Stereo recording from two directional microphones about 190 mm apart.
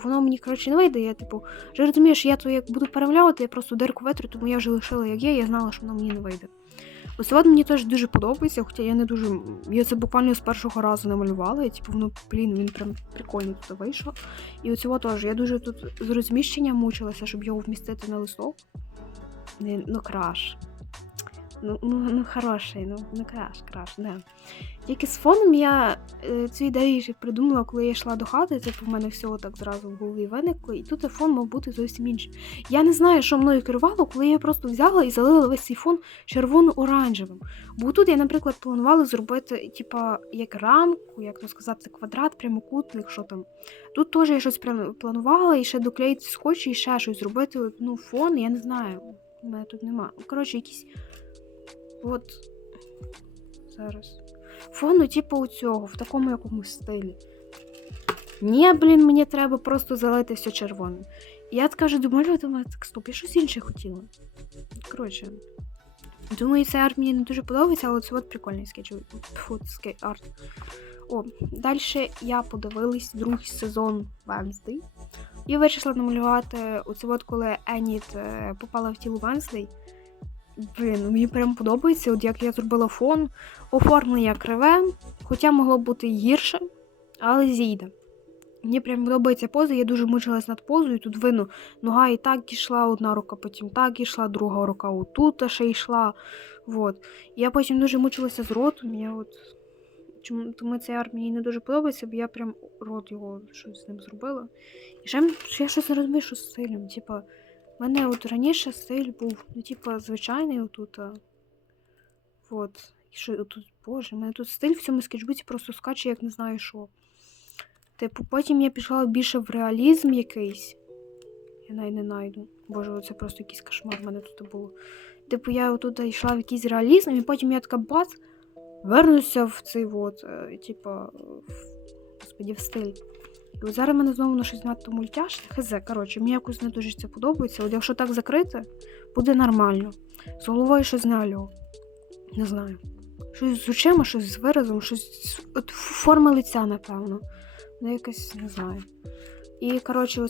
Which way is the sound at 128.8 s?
30° left (ahead or behind).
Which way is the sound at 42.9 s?
45° left (ahead or behind).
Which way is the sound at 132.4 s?
30° left (ahead or behind).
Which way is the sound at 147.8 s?
20° left (ahead or behind).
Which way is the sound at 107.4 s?
30° left (ahead or behind).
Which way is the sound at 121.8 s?
35° left (ahead or behind).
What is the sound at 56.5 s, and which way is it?
Speech, 20° left (ahead or behind).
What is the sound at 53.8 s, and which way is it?
Speech, 50° left (ahead or behind).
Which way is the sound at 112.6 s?
35° left (ahead or behind).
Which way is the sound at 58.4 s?
25° left (ahead or behind).